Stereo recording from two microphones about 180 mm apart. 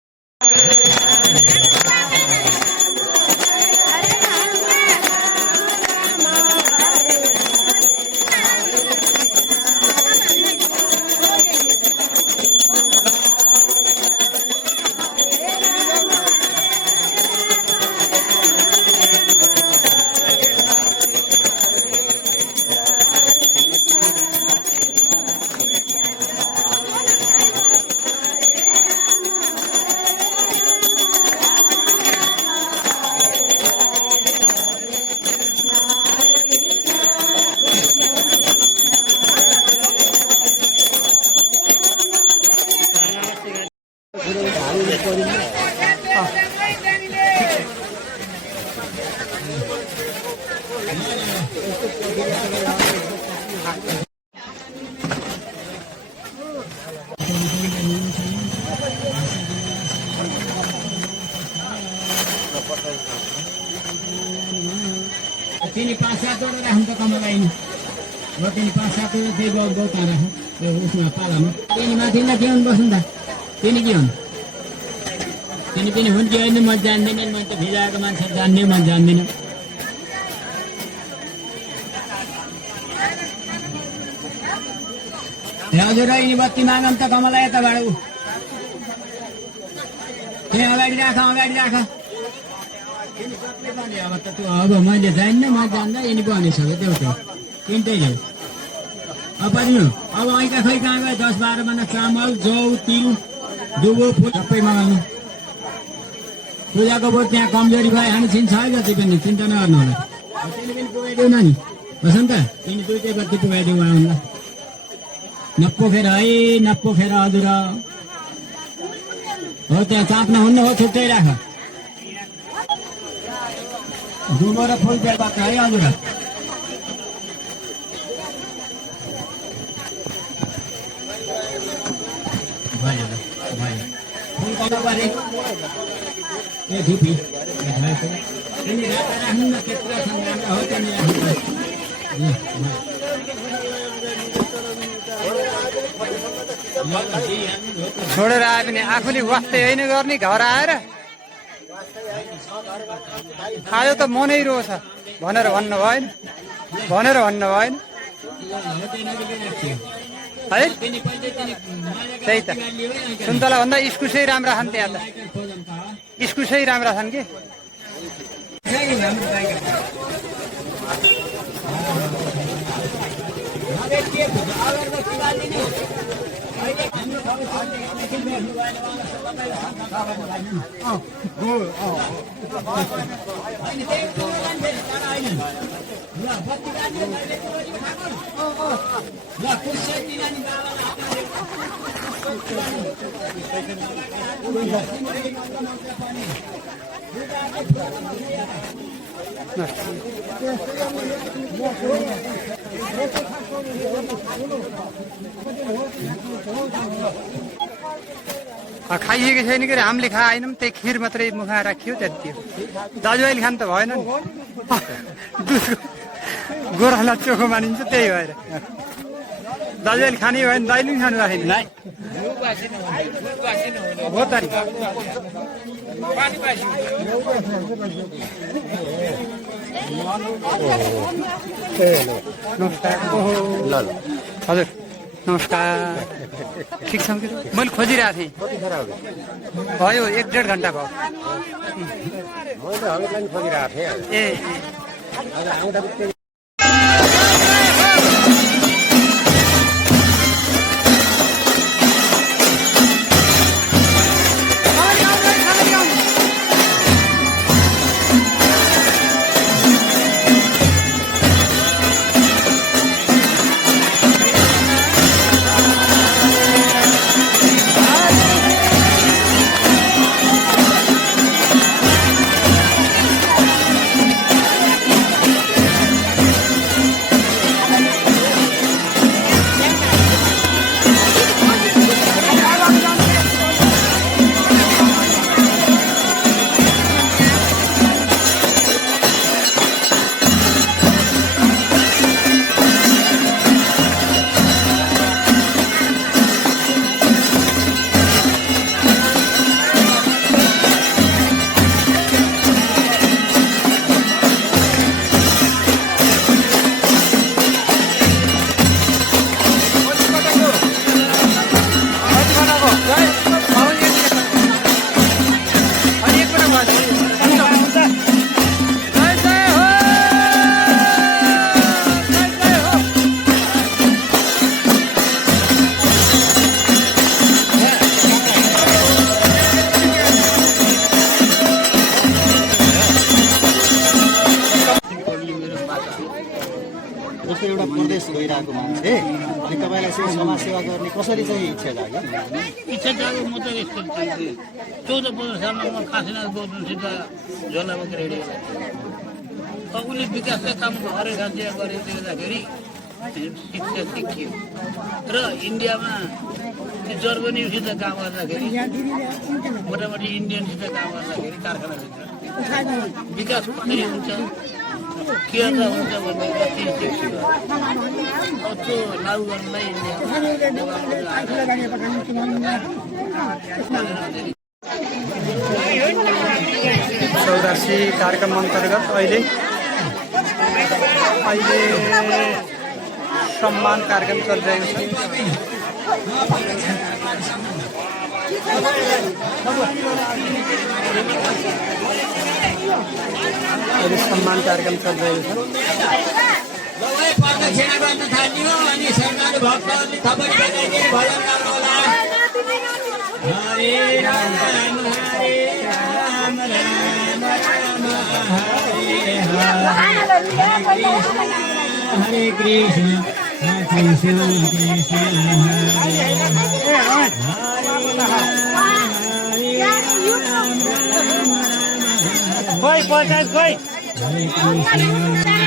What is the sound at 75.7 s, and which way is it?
A man's voice, 30° right (ahead or behind).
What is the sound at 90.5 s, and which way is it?
A man's voice, 60° right (ahead or behind).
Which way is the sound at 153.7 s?
Centre (ahead or behind).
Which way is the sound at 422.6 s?
25° left (ahead or behind).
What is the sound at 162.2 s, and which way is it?
A man's voice, centre (ahead or behind).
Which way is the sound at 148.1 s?
Centre (ahead or behind).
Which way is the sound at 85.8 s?
55° right (ahead or behind).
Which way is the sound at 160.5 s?
Centre (ahead or behind).